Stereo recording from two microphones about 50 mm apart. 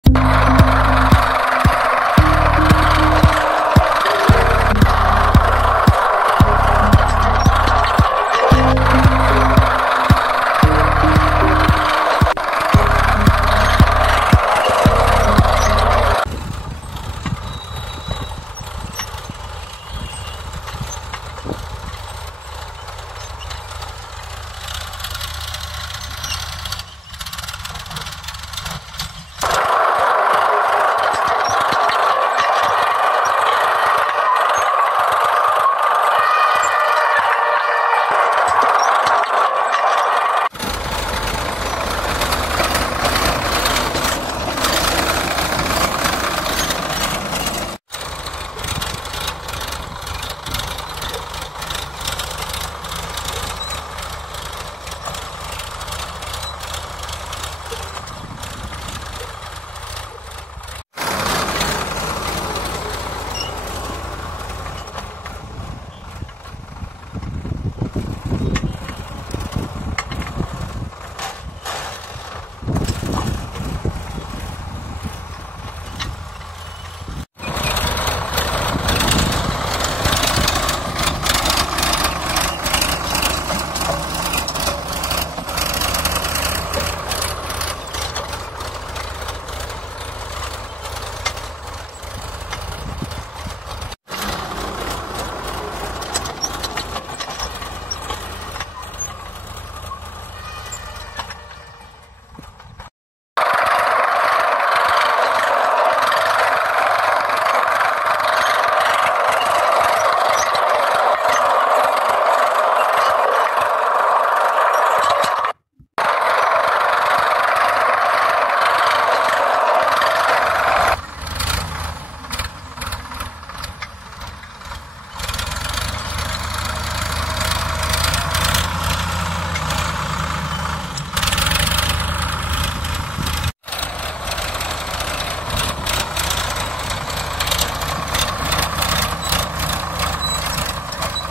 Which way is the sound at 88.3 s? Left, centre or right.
Centre.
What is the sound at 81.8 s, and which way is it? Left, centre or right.
Vehicle, right.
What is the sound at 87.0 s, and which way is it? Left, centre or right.
Vehicle, right.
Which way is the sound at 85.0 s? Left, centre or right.
Right.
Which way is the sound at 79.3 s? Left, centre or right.
Centre.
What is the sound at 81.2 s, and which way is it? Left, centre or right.
Vehicle, centre.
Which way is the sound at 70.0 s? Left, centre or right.
Left.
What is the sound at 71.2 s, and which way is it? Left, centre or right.
Vehicle, left.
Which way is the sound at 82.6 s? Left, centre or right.
Right.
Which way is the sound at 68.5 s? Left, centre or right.
Left.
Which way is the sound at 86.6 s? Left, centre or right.
Right.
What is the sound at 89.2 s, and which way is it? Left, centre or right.
Vehicle, centre.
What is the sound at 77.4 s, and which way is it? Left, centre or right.
Vehicle, left.